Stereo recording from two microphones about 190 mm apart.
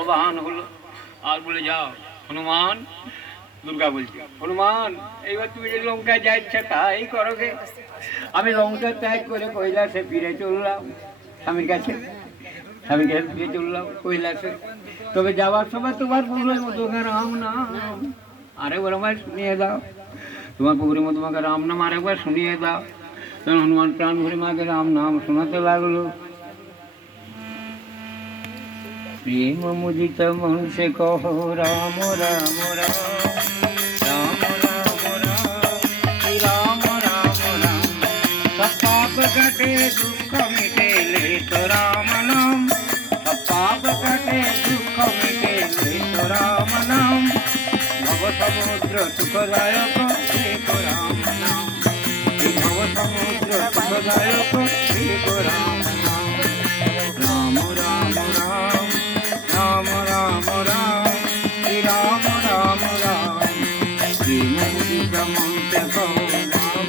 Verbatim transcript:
বাহন হলো আর বলে যাও হনুমান, দুর্গা বলছে হনুমান এইবার তুমি যে লঙ্কায় যা ইচ্ছা তাই করো গে। আমি লঙ্কা ত্যাগ করে কৈলাসে ফিরে চললাম স্বামীর কাছে, স্বামীর কাছে ফিরে চললাম কৈলাসে। তবে যাওয়ার সময় তোমার প্রভুর মধ্যে রাম নাম আরেকবার আমায় শুনিয়ে দাও, তোমার প্রভুর মধ্যে তোমাকে রাম নাম আরেকবার শুনিয়ে দাও। তখন হনুমান প্রাণ ভরে মাকে রাম নাম শোনাতে লাগলো। প্রেম মুদিত মন সে কহ রাম রাম রাম রাম রাম রাম রাম রাম सब पाप कटे दुख मिटे ले तो राम नाम, सब पाप कटे दुख मिटे ले तो राम नाम, भव समुद्र सुखदायक एक राम नाम, भव समुद्र सुखदायक एक राम नाम। राम राम राम राम राम राम श्री राम राम राम श्री मुदित मन से कहो राम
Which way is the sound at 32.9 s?
20° right (ahead or behind).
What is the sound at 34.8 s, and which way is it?
Music, 15° right (ahead or behind).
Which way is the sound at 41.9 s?
5° left (ahead or behind).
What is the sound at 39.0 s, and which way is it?
Jingle bell, 45° right (ahead or behind).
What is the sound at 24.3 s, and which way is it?
A man's voice, 25° right (ahead or behind).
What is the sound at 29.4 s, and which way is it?
Speech, 25° right (ahead or behind).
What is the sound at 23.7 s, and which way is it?
A man's voice, 45° right (ahead or behind).